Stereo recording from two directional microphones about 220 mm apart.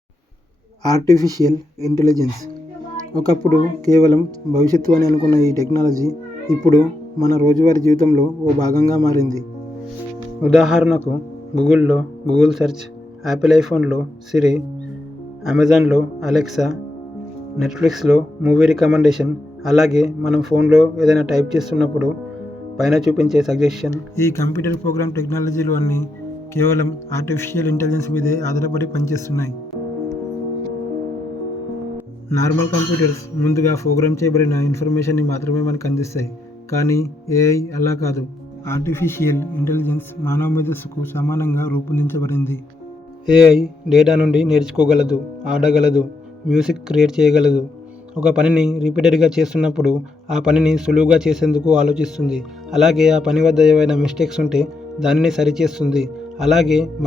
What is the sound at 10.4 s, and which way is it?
A man's voice, centre (ahead or behind).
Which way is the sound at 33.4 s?
15° left (ahead or behind).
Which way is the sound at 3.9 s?
15° right (ahead or behind).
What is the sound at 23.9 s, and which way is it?
A man's voice, 15° left (ahead or behind).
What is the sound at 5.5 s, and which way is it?
Speech, 15° right (ahead or behind).